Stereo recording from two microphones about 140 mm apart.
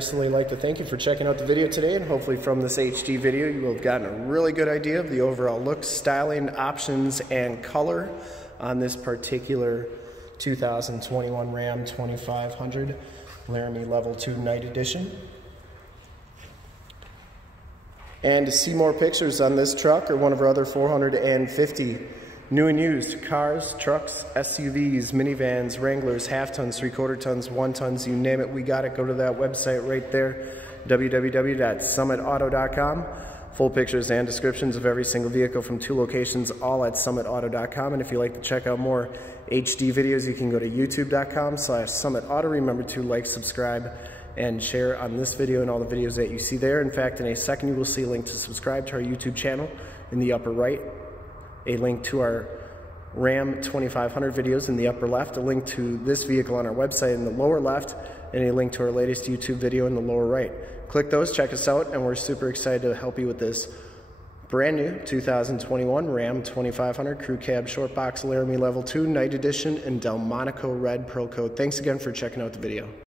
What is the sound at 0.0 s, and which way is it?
Speech, 40° right (ahead or behind).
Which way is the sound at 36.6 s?
15° left (ahead or behind).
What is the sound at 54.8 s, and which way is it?
A man's voice, 10° left (ahead or behind).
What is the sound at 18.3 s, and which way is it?
A man's voice, 30° right (ahead or behind).